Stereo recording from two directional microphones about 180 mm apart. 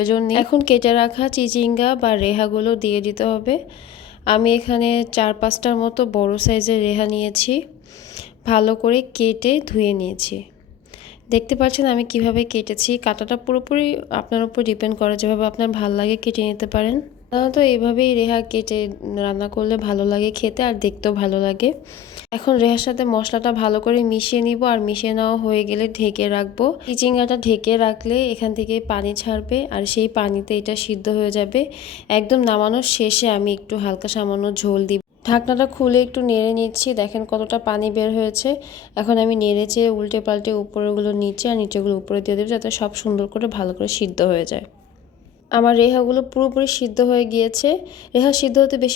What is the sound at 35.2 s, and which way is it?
A woman's voice, 20° left (ahead or behind).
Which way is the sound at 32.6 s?
30° left (ahead or behind).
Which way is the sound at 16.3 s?
30° left (ahead or behind).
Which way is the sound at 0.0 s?
25° left (ahead or behind).